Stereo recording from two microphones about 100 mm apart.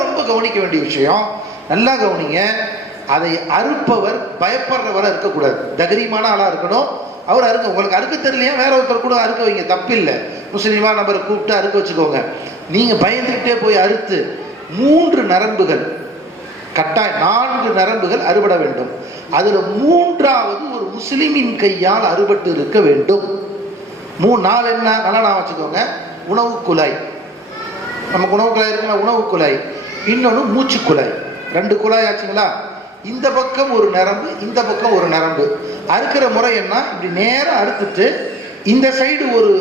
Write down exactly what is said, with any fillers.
ரொம்ப கவனிக்க வேண்டிய விஷயம், நல்லா கவனிங்க. அதை அறுப்பவர் பயப்படுறவரை இருக்கக்கூடாது, தைரியமான ஆளா இருக்கணும். அவர் அறுக்க, உங்களுக்கு அறுக்க தெரியலையா வேற ஒருத்தர் கூட அறுக்க வைங்க, தப்பில்லை. முஸ்லீமா நபரை கூப்பிட்டு அறுக்க வச்சுக்கோங்க. நீங்க பயந்துகிட்டே போய் அறுத்து மூன்று நரம்புகள் கட்டாய நான்கு நரம்புகள் அறுபட வேண்டும். அதுல மூன்றாவது ஒரு முஸ்லிமின் கையால் அறுபட்டு இருக்க வேண்டும். மூணு நாள் என்ன நல்லா நான் வச்சுக்கோங்க. உணவு குழாய், நமக்கு உணவு குழாய் இருக்குன்னா உணவு குழாய், இன்னொன்று மூச்சு குழாய், ரெண்டு குழாய் ஆச்சுங்களா. இந்த பக்கம் ஒரு நரம்பு, இந்த பக்கம் ஒரு நரம்பு. அறுக்கிற முறை என்ன, இப்படி நேரம் அறுத்துட்டு இந்த சைடு ஒரு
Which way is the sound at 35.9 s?
30° right (ahead or behind).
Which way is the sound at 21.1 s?
30° right (ahead or behind).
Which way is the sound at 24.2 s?
30° right (ahead or behind).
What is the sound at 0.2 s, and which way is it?
A man's voice, 30° right (ahead or behind).